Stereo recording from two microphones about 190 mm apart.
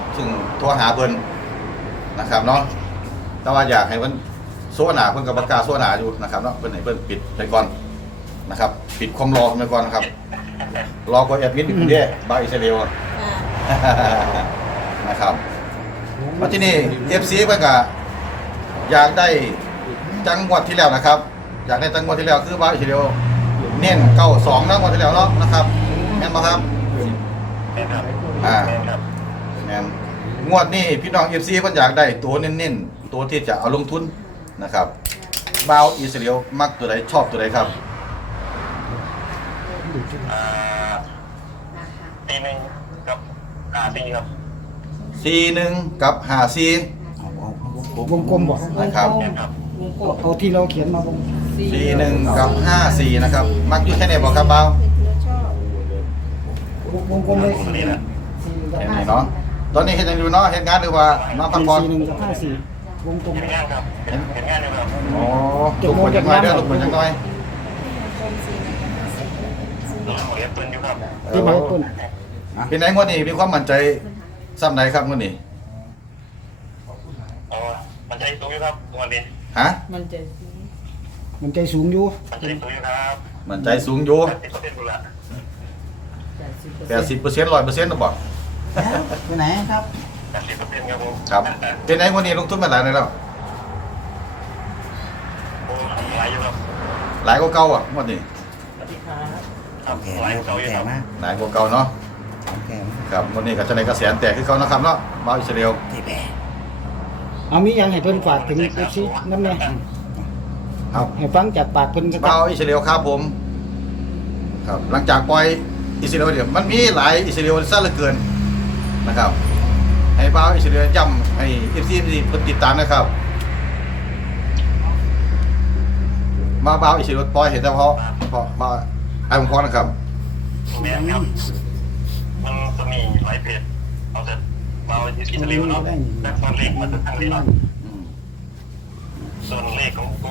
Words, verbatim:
ซึ่งโทรหาเพิ่นนะครับเนาะแต่ว่าอยากให้เพิ่นโซหนาเพิ่นกับประกาศโซหนาอยู่นะครับเนาะเพิ่นให้เพิ่นปิดไปก่อนนะครับปิดความรอไปก่อนนะครับรอก็แอดมินอยู่เด้บาอิสราเอลนะครับมาที่นี่ เอฟ ซี เพิ่นก็อยากได้จังหวัดที่แล้วนะครับอยากได้จังหวัดที่แล้วคือบาอิสราเอลเน้นเก้าสองนะงวดที่แล้วเนาะนะครับแม่นบ่ครับแม่นครับอ่าแม่นงวดนี้พี่น้อง เอฟ ซี เพิ่นอยากได้ตัวเน้นๆตัวที่จะเอาลงทุนนะครับบาอิสราเอลมักตัวใดชอบตัวใดครับอ่าสี่หนึ่งกับห้าสี่ครับสี่หนึ่งกับห้าสี่วงกลมบ่นะครับเอาที่เราเขียนมาบ่สี่หนึ่งกับห้าสี่นะครับมักอยู่แค่ไหนบ่ครับบ่าววงกลมเลยนี่นะแค่ไหนเนาะตอนนี้เฮ็ดจังอยู่เนาะเฮ็ดงานหรือว่ามาพักผ่อนสี่หนึ่งกับห้าสี่วงกลมเฮ็ดงานครับเฮ็ดงานอยู่ครับอ๋อทุกคนจังน้อยเด้อทุกคนจังน้อยที่มาต้นเป็นไงงวดนี้มีความมั่นใจซ้ำไหนครับงวดนี้อ๋อมั่นใจสูงอยู่ครับงวดนี้ฮะมั่นใจมั่นใจสูงอยู่มั่นใจสูงอยู่ครับมั่นใจสูงอยู่แปดสิบเปอร์เซ็นต์ร้อยเปอร์เซ็นต์หรือเปล่าไปไหนครับแปดสิบเปอร์เซ็นต์ครับผมครับเป็นไงงวดนี้ลงทุนมาหลายเลยแล้วโอ้หลายอยู่ครับหลายกว่าเก่าอ่ะงวดนี้โอเคหลายกว่าเก่าอยู่ครับหลายกว่าเก่าเนาะครับวันนี้ก็จะในกระแสแตกขึ้นเขานะครับเนาะบาอิสราเอลเอามียังให้เพิ่นฝากถึง เอฟ ซี นำแน่เอาให้ฟังจากปากเพิ่นก็บาอิสราเอลครับผมครับหลังจากปล่อยอิสราเอลเดี๋ยวมันมีหลายอิสราเอลซะเหลือเกินนะครับให้บาอิสราเอลย้ำให้ เอฟ ซี เพิ่นติดตามนะครับมาบาอิสราเอลปล่อยเห็นแต่เพราะเพราะมาไอ้ผมพอนะครับแม่นครับมันจะมีหลายเพจเอาแต่มาอิสราเอลเนาะแต่ฟันเลขมันจะทั้งนี้เนาะส่วนเลขของ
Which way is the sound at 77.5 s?
40° right (ahead or behind).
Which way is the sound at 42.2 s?
40° right (ahead or behind).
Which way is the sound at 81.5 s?
50° right (ahead or behind).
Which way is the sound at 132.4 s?
40° right (ahead or behind).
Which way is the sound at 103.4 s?
Centre (ahead or behind).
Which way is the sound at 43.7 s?
40° right (ahead or behind).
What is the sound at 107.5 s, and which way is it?
Speech, 45° right (ahead or behind).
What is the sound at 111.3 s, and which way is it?
Speech, 45° right (ahead or behind).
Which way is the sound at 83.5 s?
Centre (ahead or behind).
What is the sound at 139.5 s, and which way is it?
Speech, 40° right (ahead or behind).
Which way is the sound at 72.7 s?
Centre (ahead or behind).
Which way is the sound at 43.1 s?
40° right (ahead or behind).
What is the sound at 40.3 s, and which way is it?
Buzzer, 40° right (ahead or behind).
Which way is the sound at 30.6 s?
5° left (ahead or behind).